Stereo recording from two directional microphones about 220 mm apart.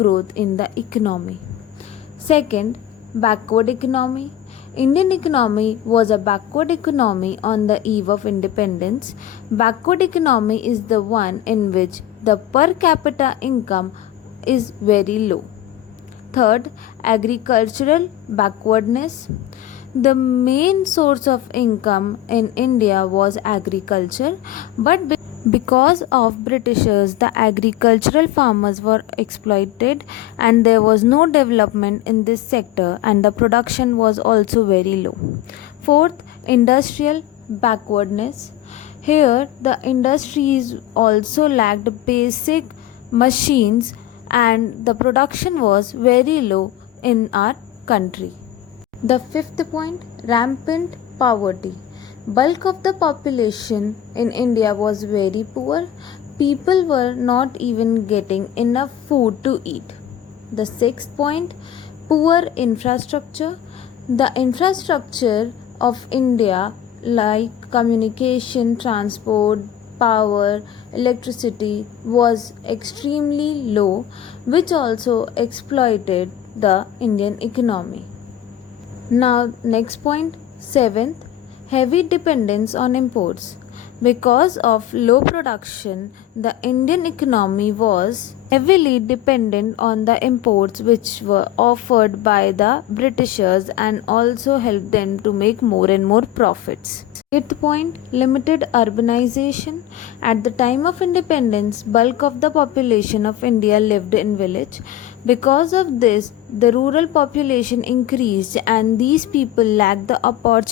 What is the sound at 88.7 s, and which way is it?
A woman's voice, 45° left (ahead or behind).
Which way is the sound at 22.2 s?
40° left (ahead or behind).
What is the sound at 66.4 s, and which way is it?
A woman's voice, 25° left (ahead or behind).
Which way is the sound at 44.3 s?
45° left (ahead or behind).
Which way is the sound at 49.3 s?
15° left (ahead or behind).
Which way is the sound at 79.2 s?
25° left (ahead or behind).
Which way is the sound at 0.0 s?
40° left (ahead or behind).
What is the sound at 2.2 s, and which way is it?
A woman's voice, 30° left (ahead or behind).